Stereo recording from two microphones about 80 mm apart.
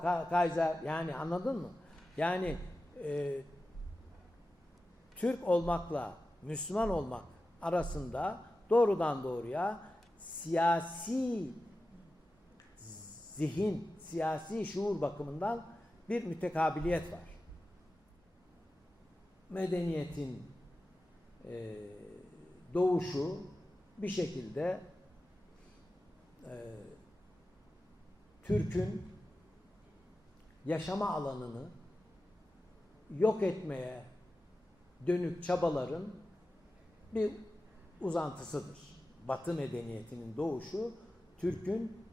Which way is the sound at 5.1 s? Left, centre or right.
Centre.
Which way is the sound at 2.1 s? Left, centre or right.
Centre.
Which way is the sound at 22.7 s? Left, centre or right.
Centre.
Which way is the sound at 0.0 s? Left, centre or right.
Centre.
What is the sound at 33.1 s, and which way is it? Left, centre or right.
A man's voice, left.